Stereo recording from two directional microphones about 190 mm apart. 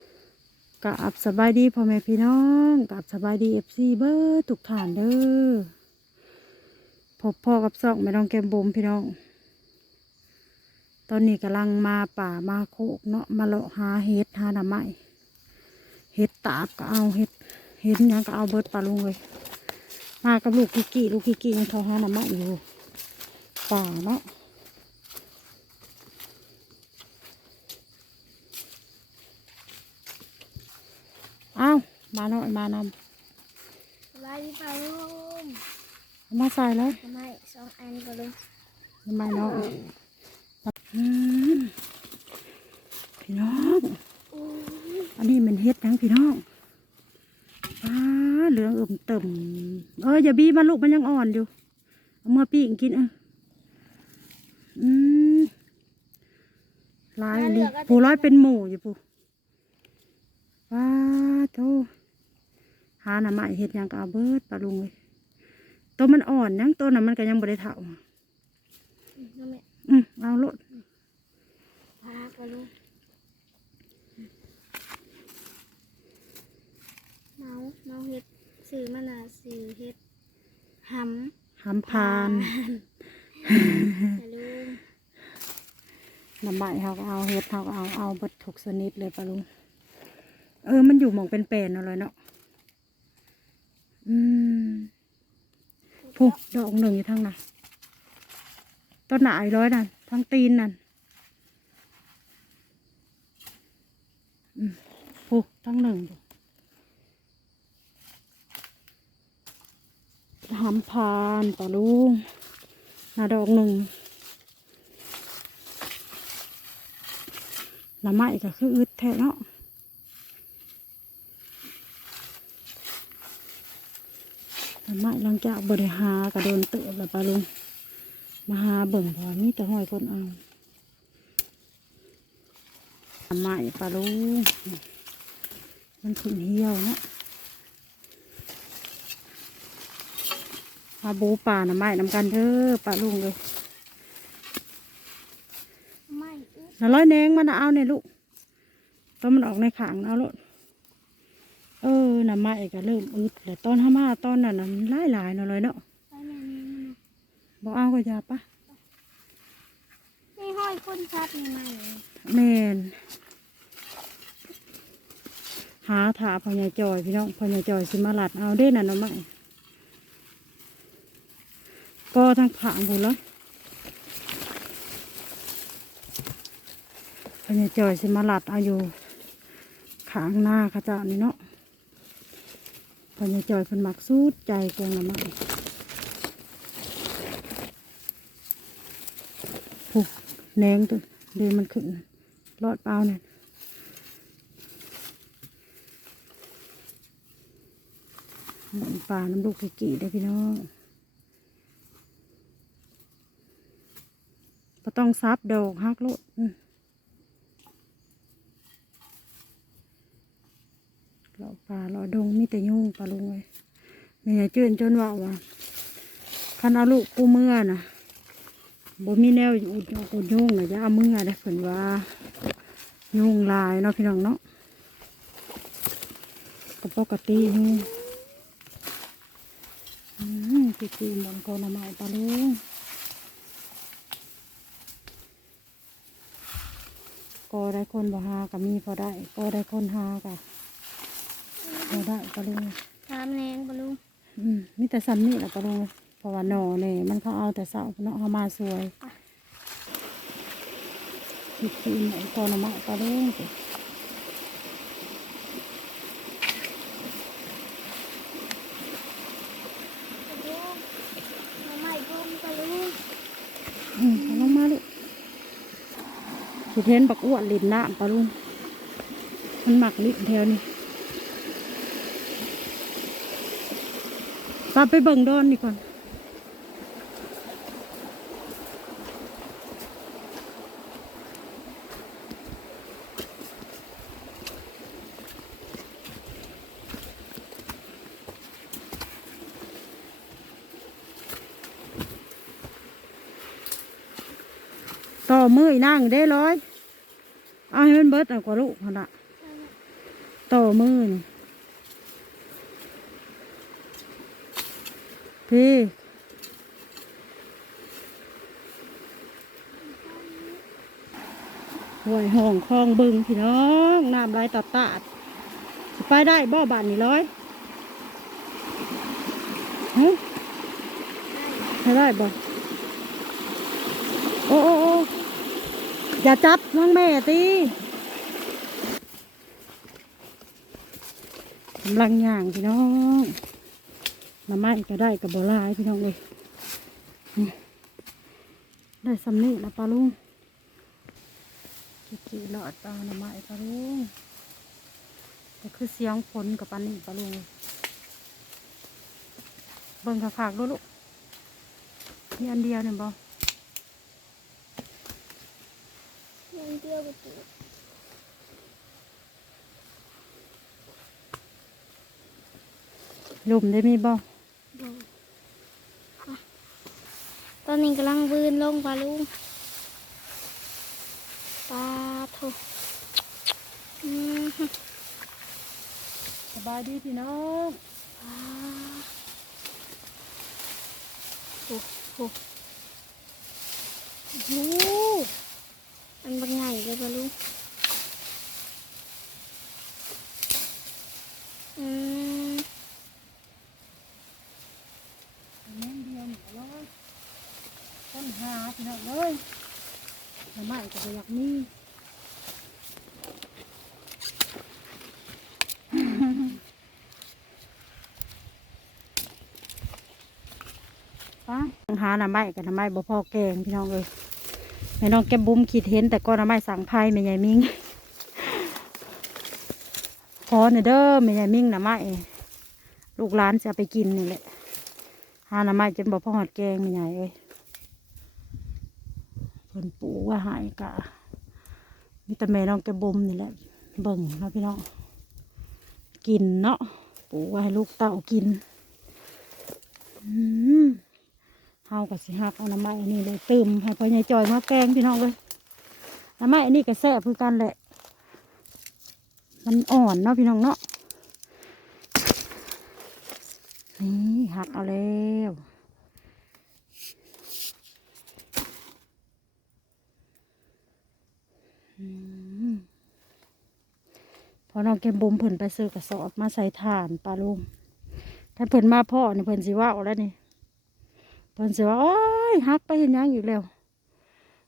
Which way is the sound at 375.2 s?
15° left (ahead or behind).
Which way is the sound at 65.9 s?
20° right (ahead or behind).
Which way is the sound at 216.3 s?
25° right (ahead or behind).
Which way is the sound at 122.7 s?
10° left (ahead or behind).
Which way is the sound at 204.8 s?
20° right (ahead or behind).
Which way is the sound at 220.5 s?
20° right (ahead or behind).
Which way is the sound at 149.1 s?
25° right (ahead or behind).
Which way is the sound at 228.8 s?
15° left (ahead or behind).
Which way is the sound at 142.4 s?
15° right (ahead or behind).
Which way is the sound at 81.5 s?
20° right (ahead or behind).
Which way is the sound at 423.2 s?
15° right (ahead or behind).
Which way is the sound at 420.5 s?
10° right (ahead or behind).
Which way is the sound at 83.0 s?
20° right (ahead or behind).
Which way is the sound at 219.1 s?
35° right (ahead or behind).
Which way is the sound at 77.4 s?
25° right (ahead or behind).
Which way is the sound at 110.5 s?
30° right (ahead or behind).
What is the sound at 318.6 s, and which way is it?
Stream, 15° right (ahead or behind).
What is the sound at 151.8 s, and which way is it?
Speech, 30° right (ahead or behind).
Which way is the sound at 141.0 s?
10° right (ahead or behind).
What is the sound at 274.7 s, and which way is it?
Speech, 25° right (ahead or behind).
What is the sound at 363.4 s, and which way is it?
Speech, 10° right (ahead or behind).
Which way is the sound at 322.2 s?
20° right (ahead or behind).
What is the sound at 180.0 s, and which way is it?
Speech, 5° right (ahead or behind).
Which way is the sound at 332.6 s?
25° right (ahead or behind).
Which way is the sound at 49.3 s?
45° right (ahead or behind).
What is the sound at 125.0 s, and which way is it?
Speech, 20° right (ahead or behind).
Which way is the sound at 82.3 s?
35° right (ahead or behind).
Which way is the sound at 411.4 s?
Centre (ahead or behind).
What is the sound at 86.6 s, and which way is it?
Speech, 15° right (ahead or behind).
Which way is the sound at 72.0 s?
40° right (ahead or behind).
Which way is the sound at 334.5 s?
35° right (ahead or behind).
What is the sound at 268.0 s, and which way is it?
Speech, 30° right (ahead or behind).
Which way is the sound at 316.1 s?
40° right (ahead or behind).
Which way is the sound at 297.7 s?
25° right (ahead or behind).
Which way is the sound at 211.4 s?
5° right (ahead or behind).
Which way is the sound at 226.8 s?
35° right (ahead or behind).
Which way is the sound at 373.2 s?
10° left (ahead or behind).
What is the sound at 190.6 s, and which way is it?
Speech, 20° right (ahead or behind).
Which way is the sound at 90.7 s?
10° right (ahead or behind).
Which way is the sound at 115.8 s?
Centre (ahead or behind).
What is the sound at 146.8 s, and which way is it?
Speech, 20° right (ahead or behind).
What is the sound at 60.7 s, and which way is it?
Speech, 10° right (ahead or behind).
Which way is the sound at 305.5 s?
20° right (ahead or behind).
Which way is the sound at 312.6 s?
35° right (ahead or behind).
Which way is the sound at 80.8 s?
35° right (ahead or behind).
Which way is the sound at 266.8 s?
20° right (ahead or behind).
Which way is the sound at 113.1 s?
25° right (ahead or behind).